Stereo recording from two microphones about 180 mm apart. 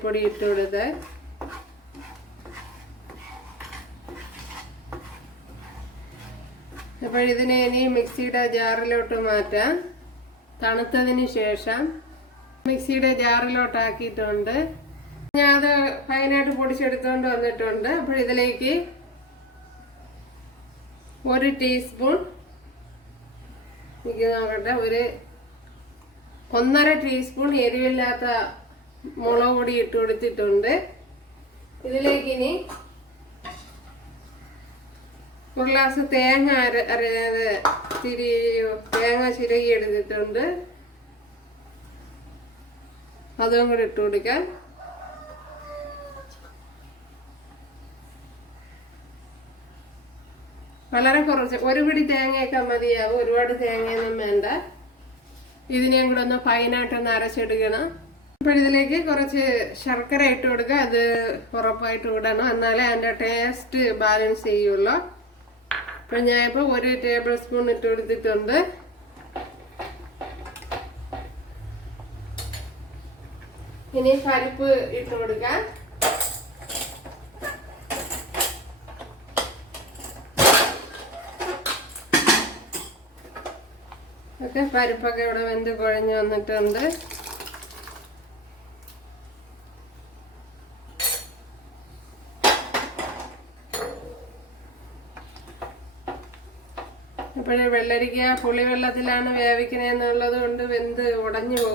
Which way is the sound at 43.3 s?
60° left (ahead or behind).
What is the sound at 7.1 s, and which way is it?
A woman's voice, 55° left (ahead or behind).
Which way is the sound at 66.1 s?
65° left (ahead or behind).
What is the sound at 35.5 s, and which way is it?
A woman's voice, 65° left (ahead or behind).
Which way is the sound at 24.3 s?
65° left (ahead or behind).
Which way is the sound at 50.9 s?
60° left (ahead or behind).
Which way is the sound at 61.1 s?
65° left (ahead or behind).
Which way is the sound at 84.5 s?
60° left (ahead or behind).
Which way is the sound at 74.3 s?
25° left (ahead or behind).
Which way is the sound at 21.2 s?
60° left (ahead or behind).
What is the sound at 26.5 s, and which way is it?
A woman's voice, 60° left (ahead or behind).